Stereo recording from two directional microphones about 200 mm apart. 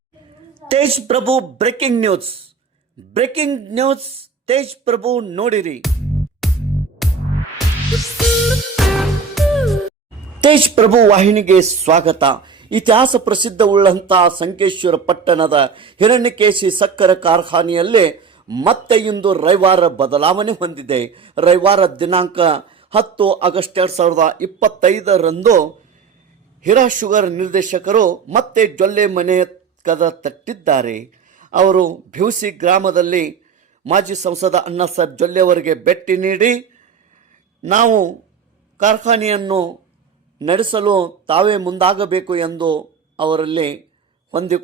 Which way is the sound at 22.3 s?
25° right (ahead or behind).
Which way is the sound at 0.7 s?
30° right (ahead or behind).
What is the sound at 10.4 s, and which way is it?
Speech, 25° right (ahead or behind).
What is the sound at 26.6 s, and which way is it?
A man's voice, 40° right (ahead or behind).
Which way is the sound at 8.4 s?
Centre (ahead or behind).